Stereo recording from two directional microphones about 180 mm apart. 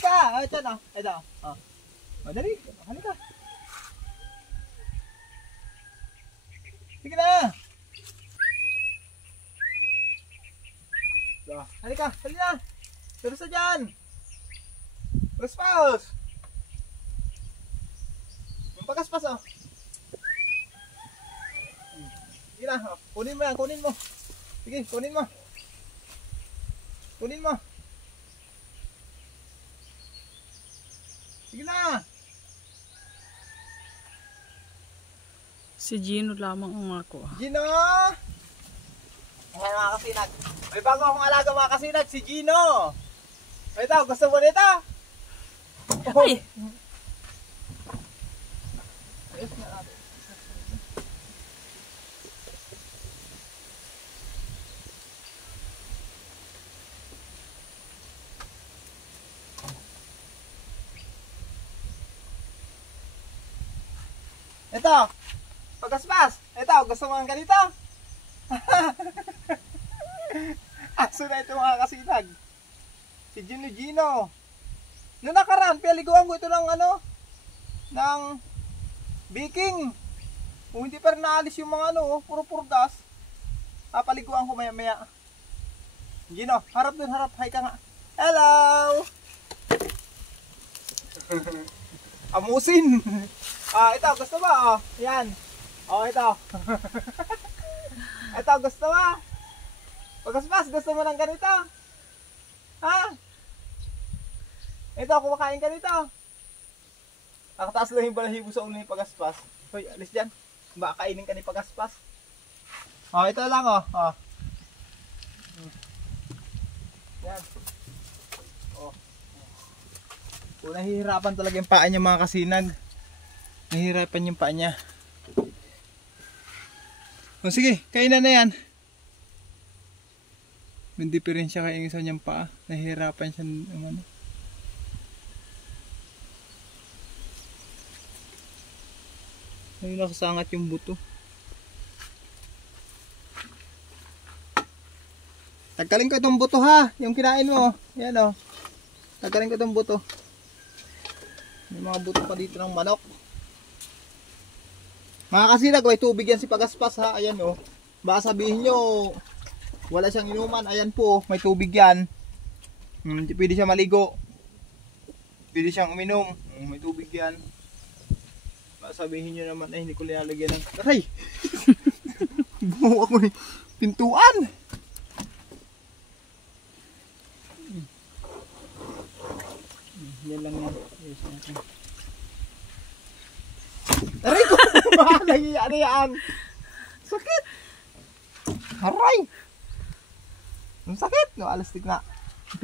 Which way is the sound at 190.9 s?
30° right (ahead or behind).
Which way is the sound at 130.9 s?
70° right (ahead or behind).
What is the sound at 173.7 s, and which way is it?
Speech, 50° right (ahead or behind).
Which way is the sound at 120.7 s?
15° right (ahead or behind).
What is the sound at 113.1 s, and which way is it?
Speech, 30° right (ahead or behind).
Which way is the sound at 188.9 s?
30° right (ahead or behind).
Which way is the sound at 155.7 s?
25° right (ahead or behind).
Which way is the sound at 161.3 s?
70° right (ahead or behind).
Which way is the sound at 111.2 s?
10° right (ahead or behind).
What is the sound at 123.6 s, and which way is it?
Speech, 60° right (ahead or behind).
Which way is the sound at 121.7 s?
90° right.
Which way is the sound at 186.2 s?
10° right (ahead or behind).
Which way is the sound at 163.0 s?
60° right (ahead or behind).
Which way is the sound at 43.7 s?
35° right (ahead or behind).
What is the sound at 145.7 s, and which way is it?
Speech, 50° right (ahead or behind).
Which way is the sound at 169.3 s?
35° right (ahead or behind).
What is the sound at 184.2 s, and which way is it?
Speech, 5° left (ahead or behind).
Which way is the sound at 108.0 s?
25° right (ahead or behind).